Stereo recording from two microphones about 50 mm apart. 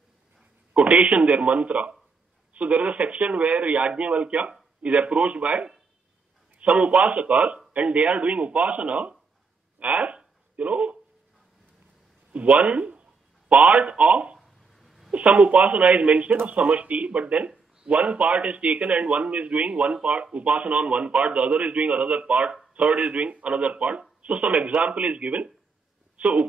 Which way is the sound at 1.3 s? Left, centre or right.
Right.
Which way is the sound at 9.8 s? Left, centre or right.
Right.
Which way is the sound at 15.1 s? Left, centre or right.
Right.